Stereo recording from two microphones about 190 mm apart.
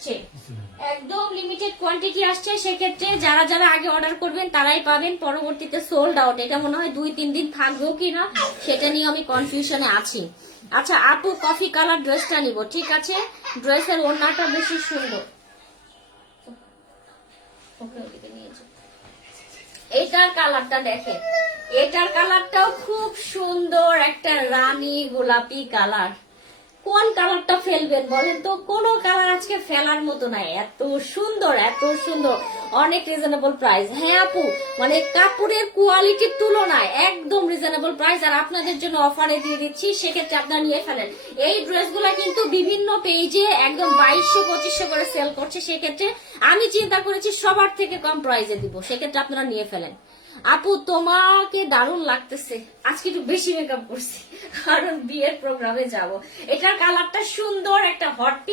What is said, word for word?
একদম limited quantity আসছে, সেক্ষেত্রে যারা যারা আগে অর্ডার করবেন তারাই পাবেন, পরবর্তীতে সোল্ড আউট। এটা মনে হয় দুই তিন দিন থাকবেও কিনা সেটা নিয়ে আমি কনফিউশনে আছি। আচ্ছা আপু কফি কালার ড্রেসটা নিব, ঠিক আছে। ড্রেসের ওড়নাটা বেশি সুন্দর, এটার কালারটা দেখেন, এটার কালারটাও খুব সুন্দর, একটা রানী গোলাপি কালার। কোন কালারটা ফেলবেন বলেন তো? কোন কালার আজকে ফেলার মতো নাই, এত সুন্দর এত সুন্দর, অনেক রিজনেবল প্রাইস। হ্যাঁ আপু মানে কাপড়ের কোয়ালিটির তুলনায় একদম রিজনেবল প্রাইস, আর আপনাদের জন্য অফারে দিয়ে দিচ্ছি, সেক্ষেত্রে আপনারা নিয়ে ফেলেন। এই ড্রেসগুলা কিন্তু বিভিন্ন পেজে একদম বাইশশো পঁচিশশো করে সেল করছে, সেক্ষেত্রে আমি চিন্তা করেছি সবার থেকে কম প্রাইসে দিব, সেক্ষেত্রে আপনারা নিয়ে ফেলেন। আপু তোমাকে দারুণ লাগতেছে, আজকে একটু বেশি মেকআপ করছি কারণ বিয়ের প্রোগ্রামে যাব। এটার কালারটা সুন্দর, একটা হট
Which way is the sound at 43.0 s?
25° left (ahead or behind).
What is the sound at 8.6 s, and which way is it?
A woman's voice, 20° left (ahead or behind).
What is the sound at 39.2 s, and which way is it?
A woman's voice, 20° left (ahead or behind).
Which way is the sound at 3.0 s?
20° left (ahead or behind).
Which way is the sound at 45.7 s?
20° left (ahead or behind).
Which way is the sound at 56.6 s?
20° left (ahead or behind).